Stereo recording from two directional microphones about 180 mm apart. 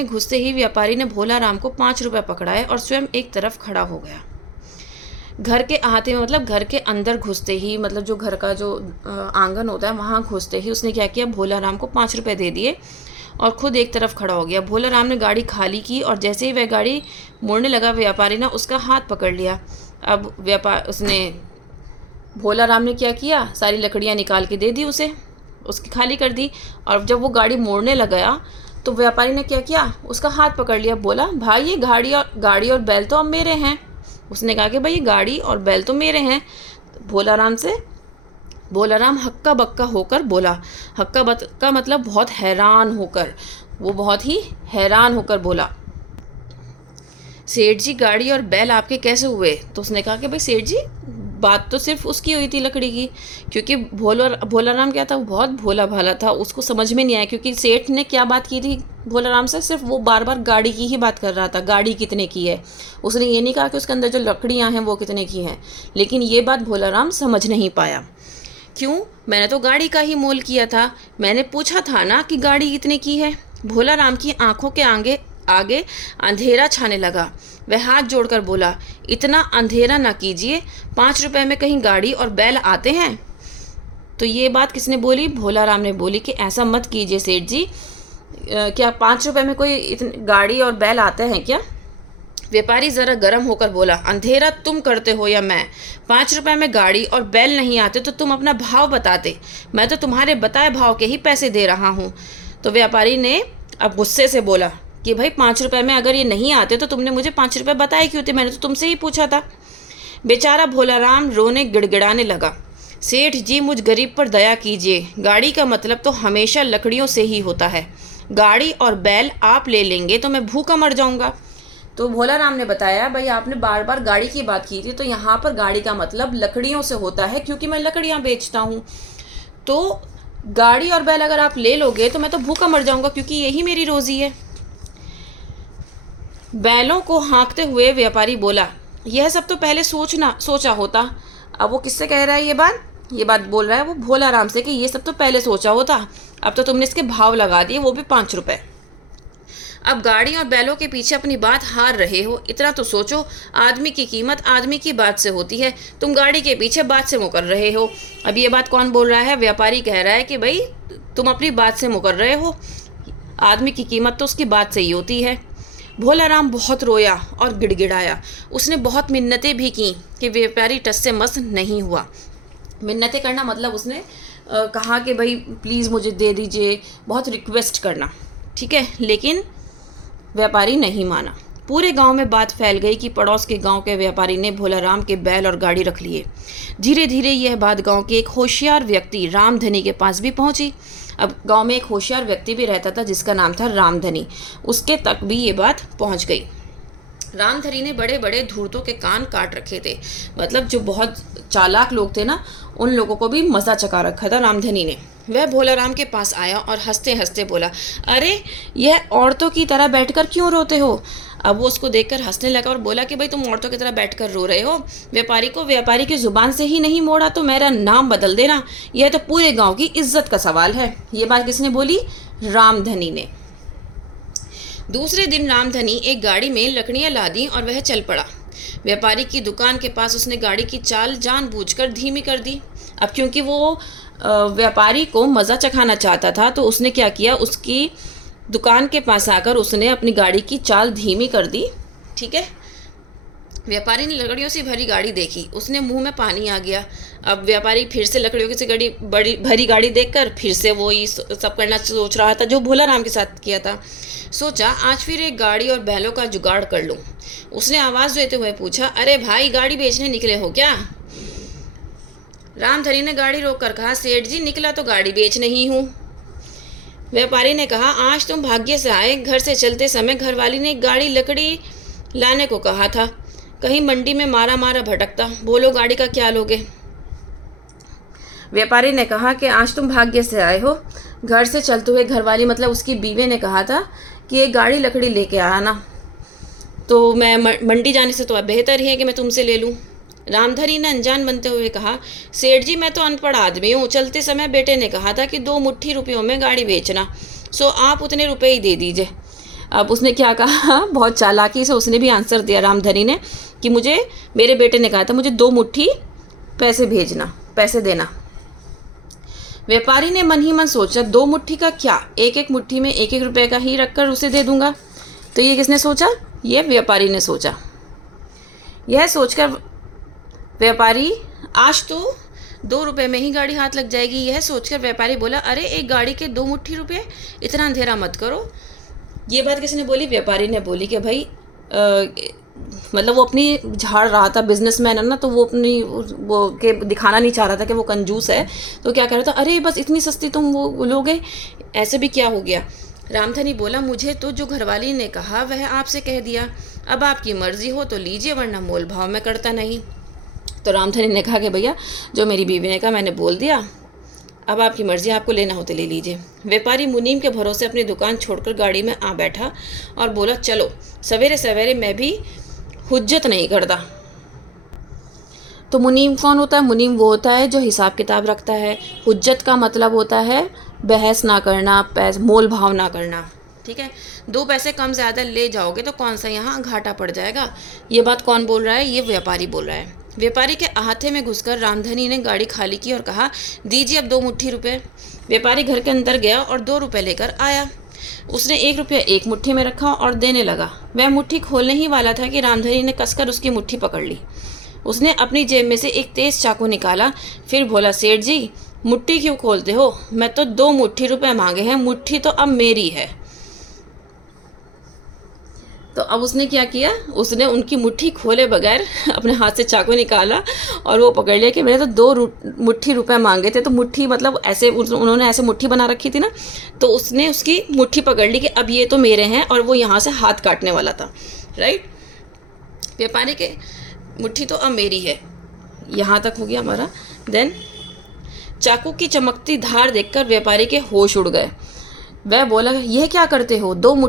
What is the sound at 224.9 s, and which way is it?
A woman's voice, 40° right (ahead or behind).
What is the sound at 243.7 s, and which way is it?
A woman's voice, 50° right (ahead or behind).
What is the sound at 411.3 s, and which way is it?
A woman's voice, 30° right (ahead or behind).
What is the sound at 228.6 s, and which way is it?
A woman's voice, 45° right (ahead or behind).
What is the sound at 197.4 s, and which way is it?
A woman's voice, 50° right (ahead or behind).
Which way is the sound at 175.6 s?
20° right (ahead or behind).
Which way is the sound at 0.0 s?
45° right (ahead or behind).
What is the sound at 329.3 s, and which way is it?
A woman's voice, 35° right (ahead or behind).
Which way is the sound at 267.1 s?
40° right (ahead or behind).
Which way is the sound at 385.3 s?
30° right (ahead or behind).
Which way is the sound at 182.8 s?
35° right (ahead or behind).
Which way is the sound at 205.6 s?
45° right (ahead or behind).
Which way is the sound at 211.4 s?
40° right (ahead or behind).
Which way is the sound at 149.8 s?
60° right (ahead or behind).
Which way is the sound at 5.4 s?
35° right (ahead or behind).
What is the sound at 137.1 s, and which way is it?
A woman's voice, 35° right (ahead or behind).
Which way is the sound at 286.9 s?
35° right (ahead or behind).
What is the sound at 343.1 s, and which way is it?
A woman's voice, 50° right (ahead or behind).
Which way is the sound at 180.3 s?
20° right (ahead or behind).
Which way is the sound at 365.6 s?
25° right (ahead or behind).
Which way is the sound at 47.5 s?
50° right (ahead or behind).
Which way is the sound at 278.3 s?
15° right (ahead or behind).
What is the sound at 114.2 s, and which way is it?
A woman's voice, 40° right (ahead or behind).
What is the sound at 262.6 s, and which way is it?
A woman's voice, 50° right (ahead or behind).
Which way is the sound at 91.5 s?
25° right (ahead or behind).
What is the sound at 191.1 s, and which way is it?
Speech, 35° right (ahead or behind).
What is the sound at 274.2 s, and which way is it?
A woman's voice, 40° right (ahead or behind).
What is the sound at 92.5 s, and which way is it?
A woman's voice, 50° right (ahead or behind).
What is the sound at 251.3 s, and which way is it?
A woman's voice, 40° right (ahead or behind).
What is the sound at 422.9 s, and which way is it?
A woman's voice, 50° right (ahead or behind).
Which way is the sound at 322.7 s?
60° right (ahead or behind).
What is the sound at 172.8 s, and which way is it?
A woman's voice, 30° right (ahead or behind).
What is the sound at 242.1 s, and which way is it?
Speech, 40° right (ahead or behind).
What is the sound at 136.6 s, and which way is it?
A woman's voice, 30° right (ahead or behind).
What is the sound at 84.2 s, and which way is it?
Speech, 40° right (ahead or behind).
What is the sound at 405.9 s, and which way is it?
A woman's voice, 15° right (ahead or behind).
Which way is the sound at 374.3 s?
55° right (ahead or behind).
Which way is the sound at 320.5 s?
15° right (ahead or behind).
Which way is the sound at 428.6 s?
35° right (ahead or behind).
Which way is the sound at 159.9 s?
50° right (ahead or behind).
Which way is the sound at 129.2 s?
35° right (ahead or behind).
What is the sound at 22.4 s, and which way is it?
Speech, 20° right (ahead or behind).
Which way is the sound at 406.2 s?
25° right (ahead or behind).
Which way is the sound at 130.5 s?
25° right (ahead or behind).